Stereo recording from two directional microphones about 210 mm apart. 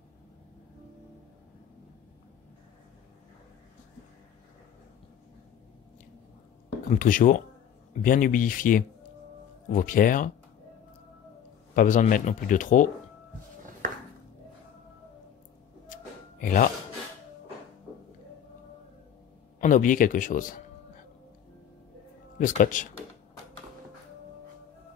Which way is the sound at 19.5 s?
35° left (ahead or behind).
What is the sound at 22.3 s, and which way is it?
Speech, 40° left (ahead or behind).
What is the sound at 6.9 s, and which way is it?
Speech, 40° left (ahead or behind).